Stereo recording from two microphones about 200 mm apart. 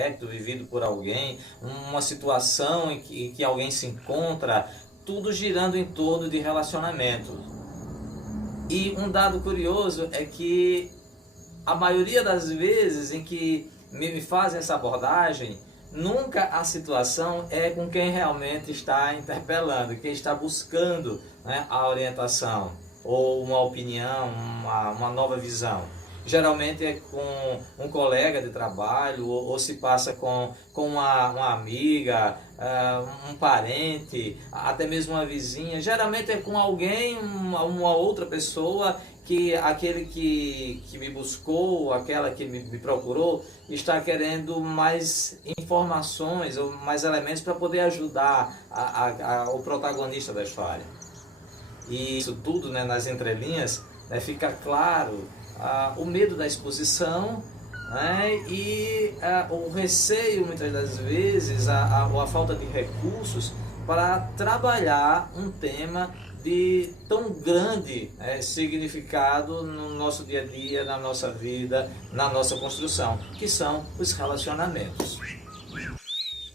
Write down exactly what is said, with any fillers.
vivido por alguém, uma situação em que, em que alguém se encontra, tudo girando em torno de relacionamento. E um dado curioso é que a maioria das vezes em que me fazem essa abordagem, nunca a situação é com quem realmente está interpelando, quem está buscando, né, a orientação, ou uma opinião, uma, uma nova visão. Geralmente é com um colega de trabalho, ou, ou se passa com, com uma, uma amiga, uh, um parente, até mesmo uma vizinha. Geralmente é com alguém, uma, uma outra pessoa, que aquele que, que me buscou, aquela que me, me procurou, está querendo mais informações ou mais elementos para poder ajudar a, a, a, o protagonista da história. E isso tudo, né, nas entrelinhas, né, fica claro ah, o medo da exposição, né, e ah, o receio, muitas das vezes, a, a, a falta de recursos para trabalhar um tema de tão grande é, significado no nosso dia a dia, na nossa vida, na nossa construção, que são os relacionamentos.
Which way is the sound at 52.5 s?
20° left (ahead or behind).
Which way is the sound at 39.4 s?
20° left (ahead or behind).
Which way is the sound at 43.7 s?
20° left (ahead or behind).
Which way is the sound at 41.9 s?
20° left (ahead or behind).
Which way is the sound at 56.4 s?
20° left (ahead or behind).